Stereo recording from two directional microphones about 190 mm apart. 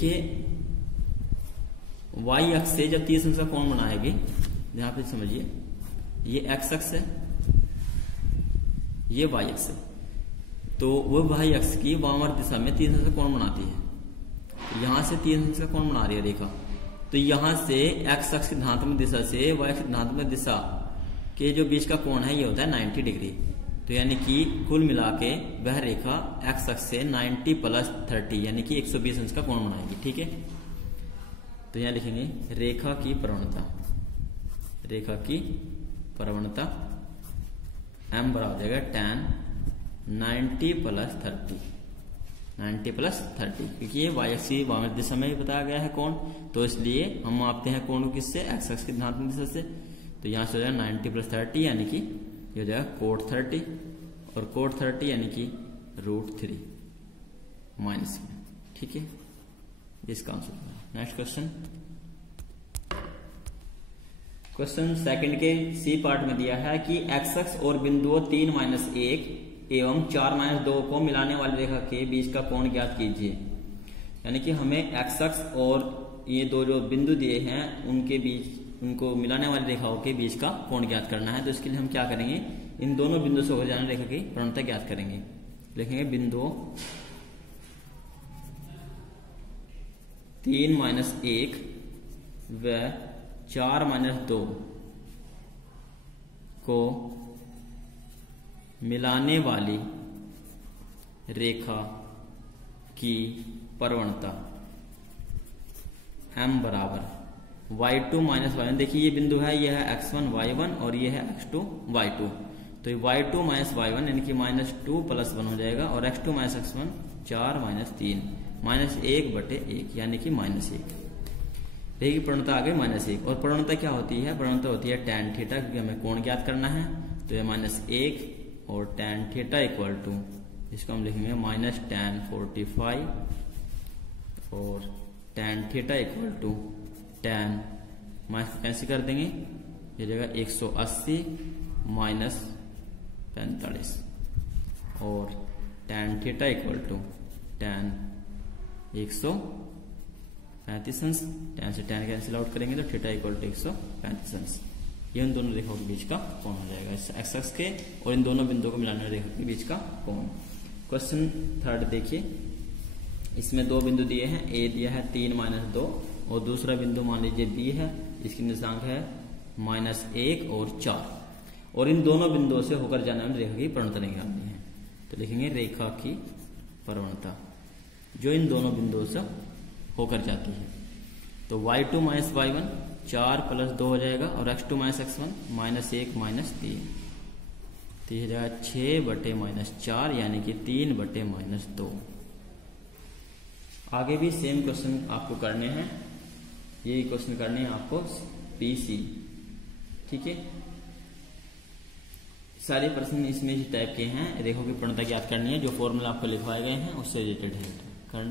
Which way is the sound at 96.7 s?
50° left (ahead or behind).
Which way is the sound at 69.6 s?
55° left (ahead or behind).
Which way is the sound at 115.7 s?
50° left (ahead or behind).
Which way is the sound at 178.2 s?
45° left (ahead or behind).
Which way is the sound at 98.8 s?
50° left (ahead or behind).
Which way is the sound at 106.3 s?
50° left (ahead or behind).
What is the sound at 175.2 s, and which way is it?
A man's voice, 50° left (ahead or behind).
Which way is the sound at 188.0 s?
45° left (ahead or behind).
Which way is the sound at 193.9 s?
55° left (ahead or behind).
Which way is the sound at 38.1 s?
50° left (ahead or behind).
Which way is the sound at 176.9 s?
45° left (ahead or behind).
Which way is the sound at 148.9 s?
45° left (ahead or behind).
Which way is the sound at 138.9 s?
45° left (ahead or behind).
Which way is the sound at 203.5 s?
55° left (ahead or behind).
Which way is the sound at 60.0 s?
45° left (ahead or behind).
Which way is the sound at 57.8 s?
45° left (ahead or behind).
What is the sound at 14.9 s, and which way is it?
A man's voice, 50° left (ahead or behind).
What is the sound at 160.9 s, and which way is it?
A man's voice, 55° left (ahead or behind).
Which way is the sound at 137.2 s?
45° left (ahead or behind).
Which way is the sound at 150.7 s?
50° left (ahead or behind).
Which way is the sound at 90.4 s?
55° left (ahead or behind).